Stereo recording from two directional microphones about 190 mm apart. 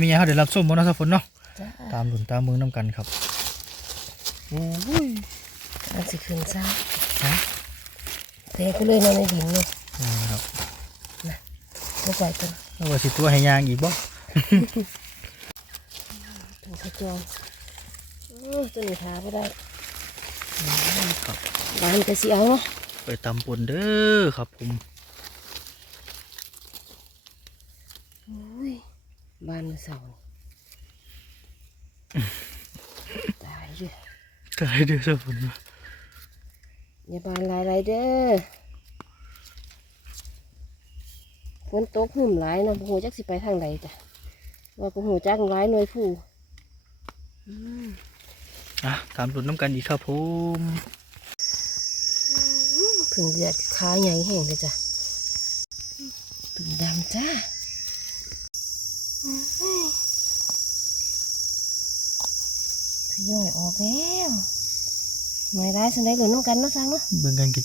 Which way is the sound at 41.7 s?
50° left (ahead or behind).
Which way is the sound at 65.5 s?
40° left (ahead or behind).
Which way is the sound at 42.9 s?
40° left (ahead or behind).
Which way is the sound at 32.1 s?
10° left (ahead or behind).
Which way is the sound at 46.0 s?
30° left (ahead or behind).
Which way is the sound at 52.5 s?
45° left (ahead or behind).